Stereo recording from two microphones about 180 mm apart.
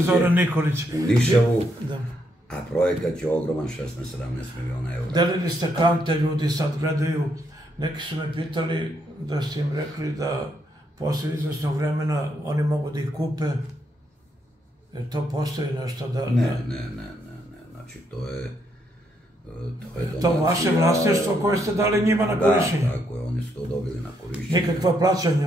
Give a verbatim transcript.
Zoran Nikolić. U Nišavu, a projekat je ogroman, šesnaest sedamnaest miliona eura. Delili ste kante, ljudi sad gledaju. Neki su me pitali da ste im rekli da posle izvesnog vremena oni mogu da ih kupe. Jer to postoji nešto da... Ne, ne, ne, ne, znači to je... To vaše vlasništvo koje ste dali njima na korišćenje. Da, tako je, oni su to dobili na korišćenje. Nikakva plaćanja.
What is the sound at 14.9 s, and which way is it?
A man's voice, 20° right (ahead or behind).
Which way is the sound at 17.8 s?
Centre (ahead or behind).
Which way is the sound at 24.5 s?
20° right (ahead or behind).